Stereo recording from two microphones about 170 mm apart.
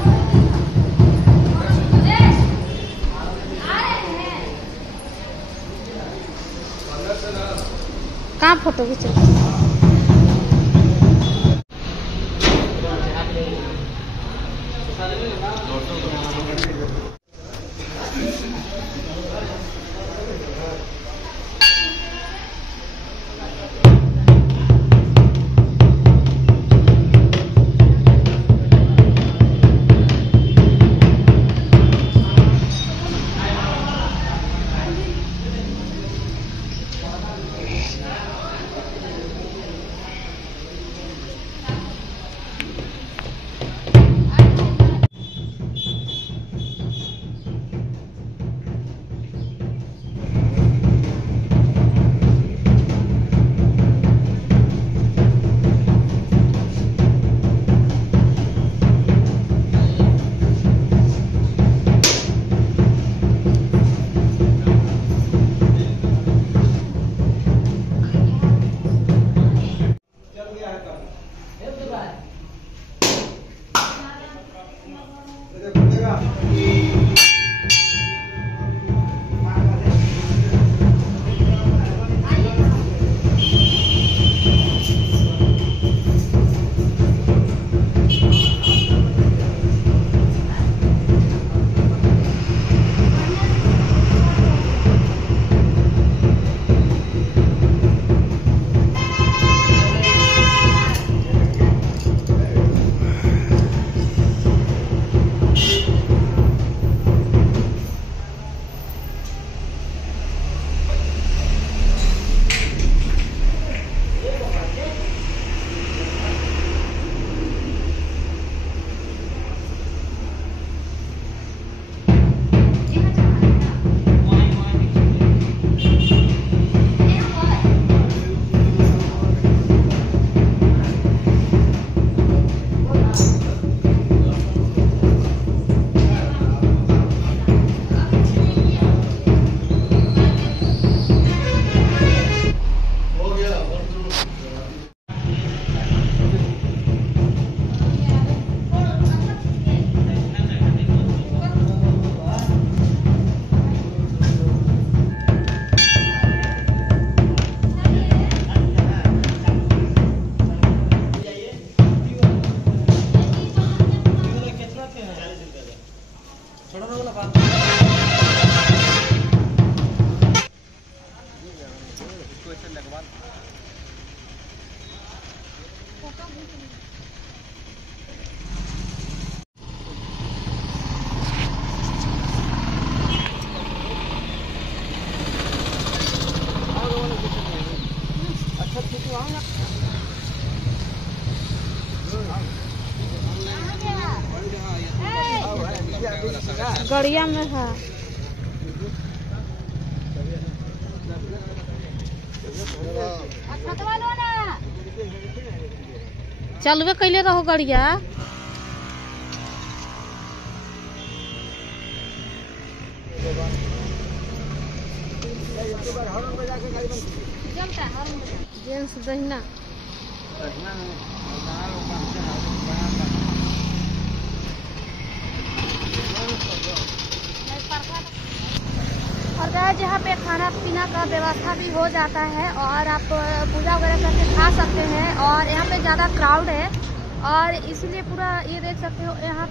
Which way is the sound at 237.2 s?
Centre (ahead or behind).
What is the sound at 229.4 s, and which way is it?
Speech, 15° right (ahead or behind).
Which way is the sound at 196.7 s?
10° left (ahead or behind).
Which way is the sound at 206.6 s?
25° left (ahead or behind).